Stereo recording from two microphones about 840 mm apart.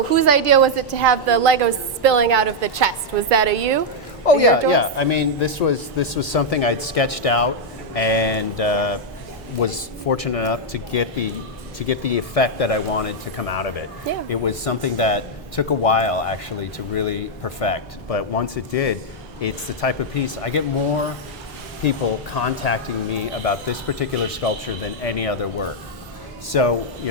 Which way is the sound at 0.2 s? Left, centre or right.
Right.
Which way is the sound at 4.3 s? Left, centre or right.
Left.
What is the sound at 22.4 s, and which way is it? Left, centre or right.
Speech, left.